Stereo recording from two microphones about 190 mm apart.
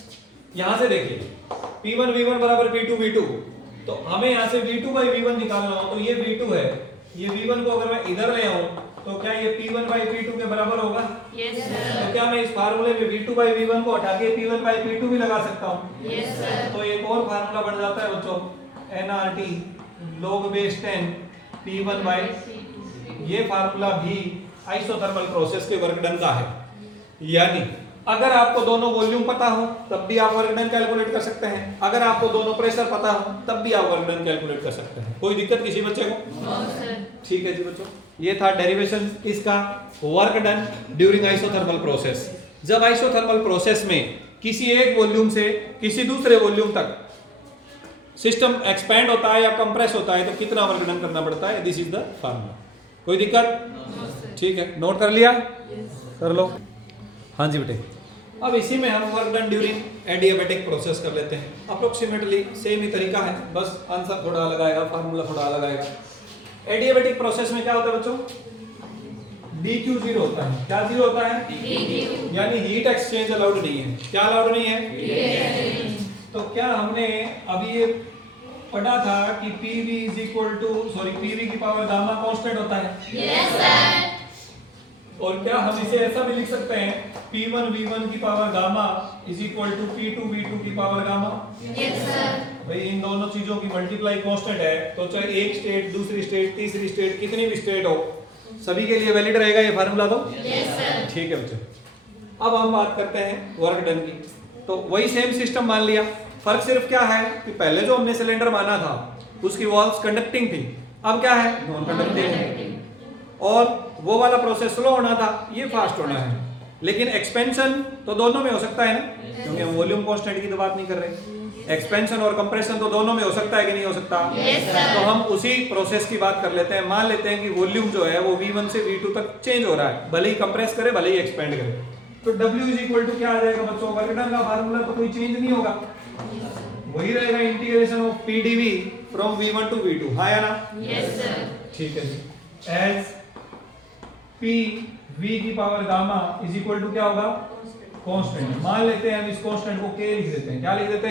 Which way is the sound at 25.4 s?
15° right (ahead or behind).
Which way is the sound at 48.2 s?
30° right (ahead or behind).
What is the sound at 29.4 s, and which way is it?
A man's voice, 15° right (ahead or behind).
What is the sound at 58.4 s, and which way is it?
A man's voice, 25° right (ahead or behind).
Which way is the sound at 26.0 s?
40° right (ahead or behind).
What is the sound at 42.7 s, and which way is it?
A man's voice, 50° left (ahead or behind).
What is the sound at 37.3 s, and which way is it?
A man's voice, 25° right (ahead or behind).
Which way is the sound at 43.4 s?
40° left (ahead or behind).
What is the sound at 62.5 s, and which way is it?
Speech, 40° right (ahead or behind).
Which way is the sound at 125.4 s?
10° right (ahead or behind).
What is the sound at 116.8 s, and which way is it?
A man's voice, 10° right (ahead or behind).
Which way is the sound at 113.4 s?
15° right (ahead or behind).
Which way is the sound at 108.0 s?
15° right (ahead or behind).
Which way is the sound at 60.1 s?
45° right (ahead or behind).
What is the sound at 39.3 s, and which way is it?
Speech, 25° left (ahead or behind).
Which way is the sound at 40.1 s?
35° left (ahead or behind).